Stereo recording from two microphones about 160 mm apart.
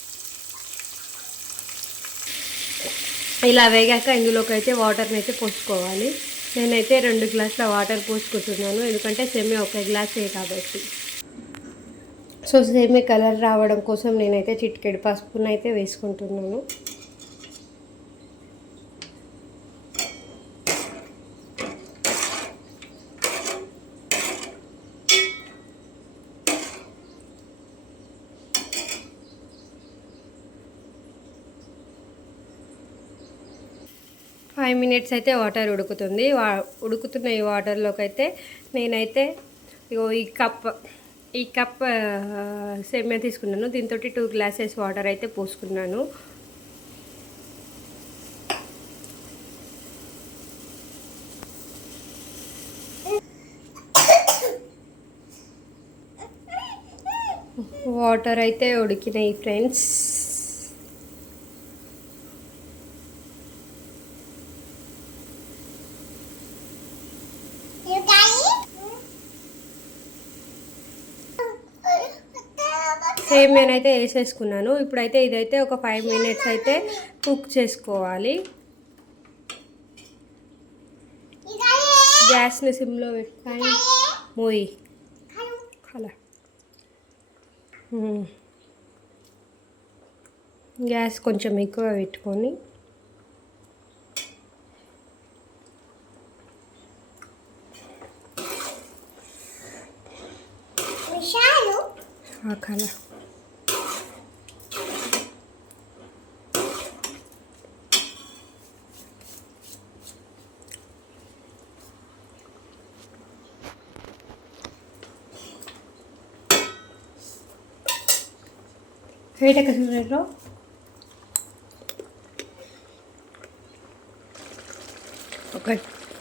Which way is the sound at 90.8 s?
5° left (ahead or behind).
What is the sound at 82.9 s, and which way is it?
A woman's voice, 30° left (ahead or behind).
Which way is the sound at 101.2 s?
65° left (ahead or behind).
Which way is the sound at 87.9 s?
Centre (ahead or behind).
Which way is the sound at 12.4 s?
25° left (ahead or behind).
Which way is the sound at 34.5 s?
Centre (ahead or behind).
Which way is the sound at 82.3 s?
10° left (ahead or behind).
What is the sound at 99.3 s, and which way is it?
Train, 10° left (ahead or behind).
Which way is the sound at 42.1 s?
5° left (ahead or behind).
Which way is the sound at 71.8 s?
60° left (ahead or behind).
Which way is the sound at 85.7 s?
10° left (ahead or behind).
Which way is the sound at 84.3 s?
10° left (ahead or behind).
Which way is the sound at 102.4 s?
10° left (ahead or behind).